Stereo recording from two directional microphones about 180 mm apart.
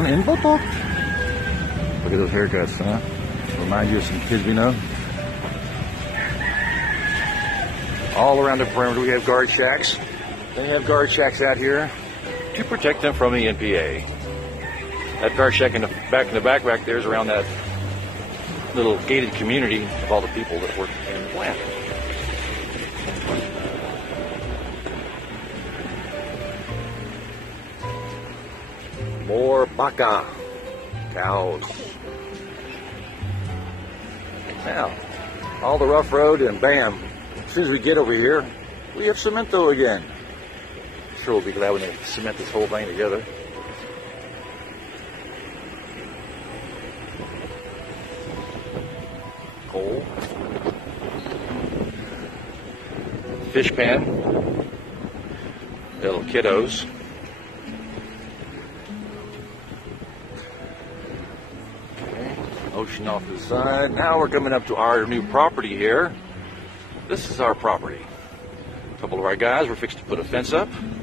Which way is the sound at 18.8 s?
Centre (ahead or behind).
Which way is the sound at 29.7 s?
15° left (ahead or behind).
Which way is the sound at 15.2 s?
Centre (ahead or behind).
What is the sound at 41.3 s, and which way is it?
Speech, 10° left (ahead or behind).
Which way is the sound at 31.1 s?
15° left (ahead or behind).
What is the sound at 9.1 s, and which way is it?
A man's voice, 15° left (ahead or behind).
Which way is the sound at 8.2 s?
5° left (ahead or behind).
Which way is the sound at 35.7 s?
20° left (ahead or behind).